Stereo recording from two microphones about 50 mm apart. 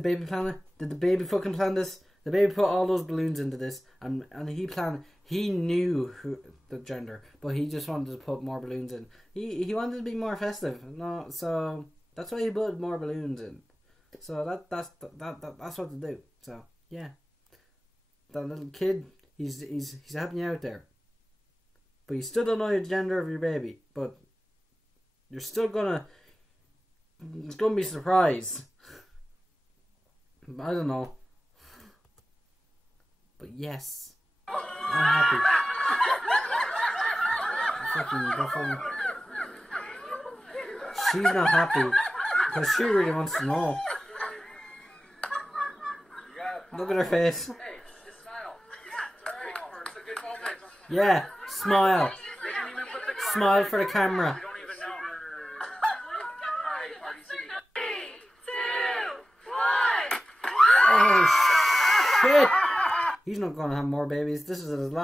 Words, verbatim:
Baby plan it? Did the baby fucking plan this? The baby put all those balloons into this, and and he planned. He knew who the gender, but he just wanted to put more balloons in. He he wanted to be more festive. No, so that's why he put more balloons in. So that that's that, that that's what to do. So yeah, that little kid, he's he's he's helping you out there. But you still don't know the gender of your baby. But you're still gonna. It's gonna be a surprise. I don't know. But yes, I'm happy. Fucking buffalo. She's not happy because she really wants to know. Look at her face. Yeah, smile. Smile for the camera. Oh shit! He's not gonna have more babies. This is his last.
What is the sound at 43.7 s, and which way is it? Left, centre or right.
Speech, centre.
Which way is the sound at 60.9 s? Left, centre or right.
Centre.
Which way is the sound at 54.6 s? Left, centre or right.
Left.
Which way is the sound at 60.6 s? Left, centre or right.
Left.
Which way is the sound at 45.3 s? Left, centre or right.
Centre.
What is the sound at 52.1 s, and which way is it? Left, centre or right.
Chatter, centre.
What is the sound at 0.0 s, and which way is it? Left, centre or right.
Speech, centre.